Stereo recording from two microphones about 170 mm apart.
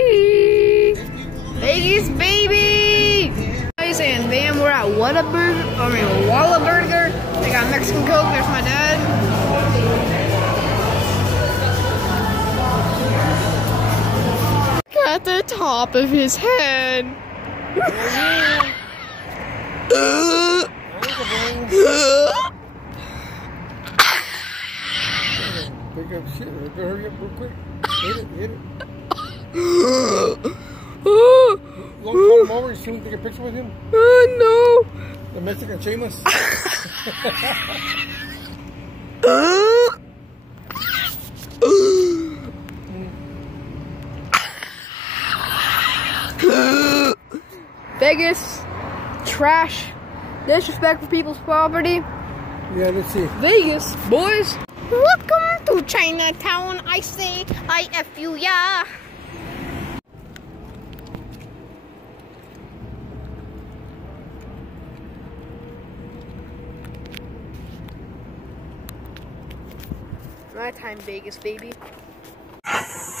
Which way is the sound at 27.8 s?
Centre (ahead or behind).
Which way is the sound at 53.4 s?
30° right (ahead or behind).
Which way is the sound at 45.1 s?
50° left (ahead or behind).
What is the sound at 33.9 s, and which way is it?
Child singing, centre (ahead or behind).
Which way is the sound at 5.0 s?
10° right (ahead or behind).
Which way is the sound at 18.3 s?
5° left (ahead or behind).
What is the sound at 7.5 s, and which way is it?
Speech, centre (ahead or behind).